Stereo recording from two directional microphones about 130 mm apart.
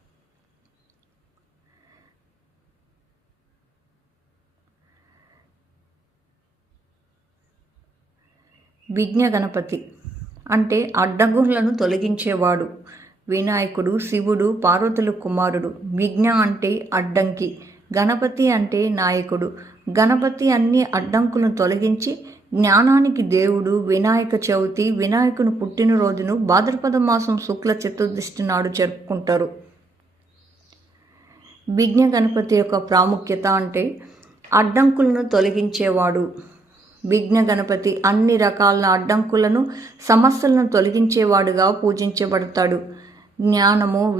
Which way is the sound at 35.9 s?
20° right (ahead or behind).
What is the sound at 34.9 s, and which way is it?
A woman's voice, 10° right (ahead or behind).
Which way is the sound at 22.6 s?
25° right (ahead or behind).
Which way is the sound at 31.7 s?
25° right (ahead or behind).